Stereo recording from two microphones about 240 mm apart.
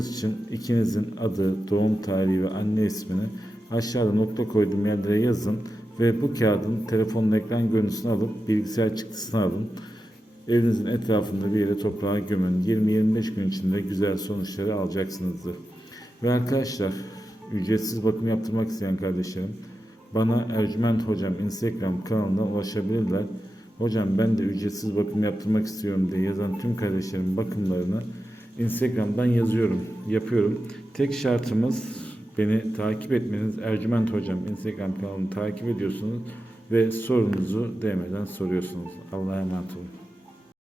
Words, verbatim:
için ikinizin adı, doğum tarihi ve anne ismini aşağıda nokta koyduğum yerlere yazın ve bu kağıdın telefonun ekran görüntüsünü alıp bilgisayar çıktısını alın. Evinizin etrafında bir yere toprağa gömün. yirmi yirmi beş gün içinde güzel sonuçları alacaksınızdır. Ve arkadaşlar, ücretsiz bakım yaptırmak isteyen kardeşlerim bana Ercüment Hocam Instagram kanalından ulaşabilirler. Hocam ben de ücretsiz bakım yaptırmak istiyorum diye yazan tüm kardeşlerim bakımlarını Instagram'dan yazıyorum, yapıyorum. Tek şartımız beni takip etmeniz. Ercüment Hocam Instagram kanalını takip ediyorsunuz ve sorunuzu D M'den soruyorsunuz. Allah'a emanet olun.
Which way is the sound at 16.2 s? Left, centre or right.
Centre.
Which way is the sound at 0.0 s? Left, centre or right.
Centre.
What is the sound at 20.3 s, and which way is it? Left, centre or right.
A man's voice, centre.